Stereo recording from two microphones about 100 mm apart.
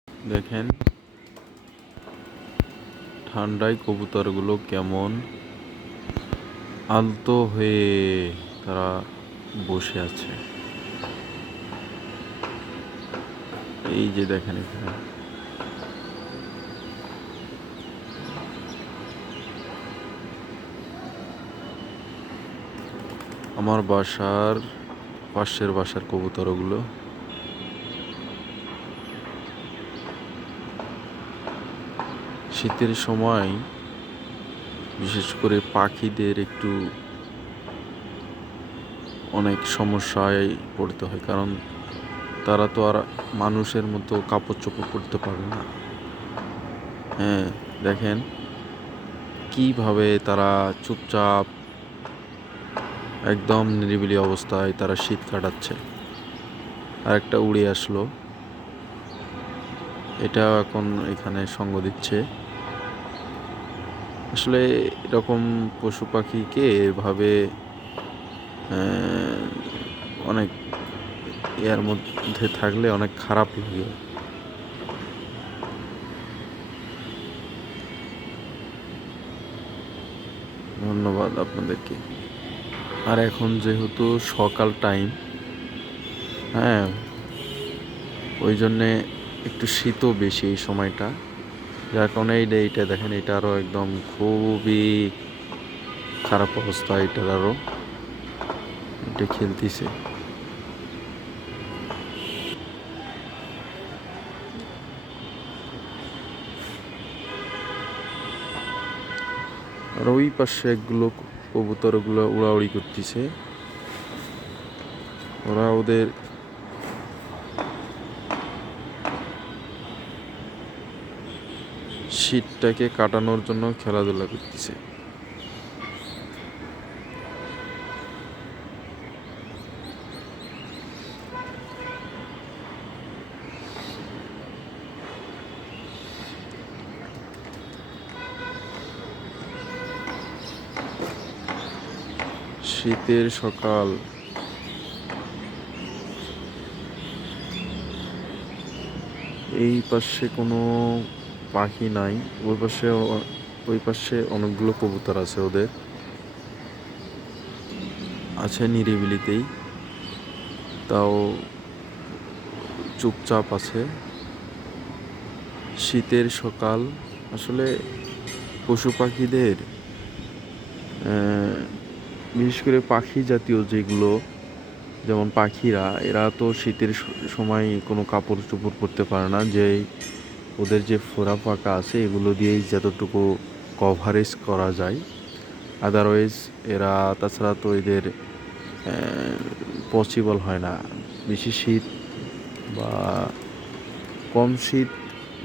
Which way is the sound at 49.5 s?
Centre (ahead or behind).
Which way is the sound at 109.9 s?
25° left (ahead or behind).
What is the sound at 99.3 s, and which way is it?
Speech, 5° left (ahead or behind).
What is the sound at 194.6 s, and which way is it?
Speech, 35° left (ahead or behind).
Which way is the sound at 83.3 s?
5° right (ahead or behind).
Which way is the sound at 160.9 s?
15° right (ahead or behind).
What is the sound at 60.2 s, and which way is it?
Speech, centre (ahead or behind).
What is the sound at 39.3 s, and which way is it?
Speech, centre (ahead or behind).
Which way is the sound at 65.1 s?
5° left (ahead or behind).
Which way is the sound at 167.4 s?
15° right (ahead or behind).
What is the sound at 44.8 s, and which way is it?
Speech, 20° left (ahead or behind).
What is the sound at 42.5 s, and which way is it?
Speech, centre (ahead or behind).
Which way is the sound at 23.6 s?
Centre (ahead or behind).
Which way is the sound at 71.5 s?
5° left (ahead or behind).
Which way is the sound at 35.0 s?
Centre (ahead or behind).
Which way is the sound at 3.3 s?
15° right (ahead or behind).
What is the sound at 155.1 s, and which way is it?
Speech, centre (ahead or behind).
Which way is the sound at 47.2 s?
Centre (ahead or behind).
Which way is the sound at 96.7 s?
Centre (ahead or behind).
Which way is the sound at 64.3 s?
Centre (ahead or behind).